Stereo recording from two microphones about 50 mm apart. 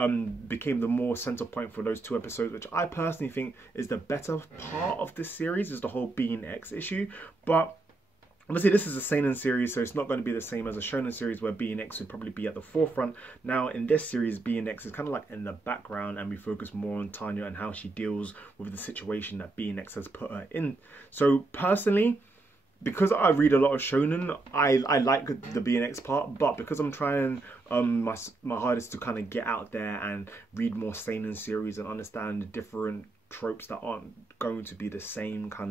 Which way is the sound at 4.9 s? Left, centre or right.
Left.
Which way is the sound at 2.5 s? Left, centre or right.
Left.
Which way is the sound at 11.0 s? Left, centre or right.
Left.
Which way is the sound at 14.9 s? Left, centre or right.
Left.